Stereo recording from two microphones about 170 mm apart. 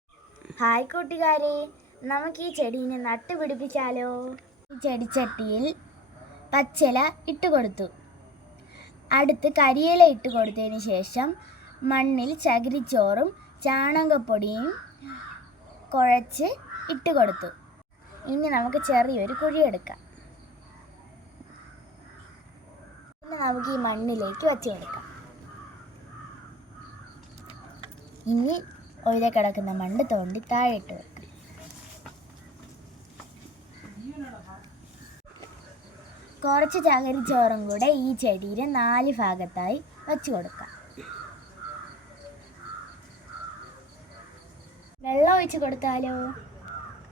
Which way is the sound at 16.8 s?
70° left (ahead or behind).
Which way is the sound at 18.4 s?
65° left (ahead or behind).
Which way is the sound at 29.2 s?
45° left (ahead or behind).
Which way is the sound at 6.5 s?
70° left (ahead or behind).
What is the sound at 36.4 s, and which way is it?
A woman's voice, 75° left (ahead or behind).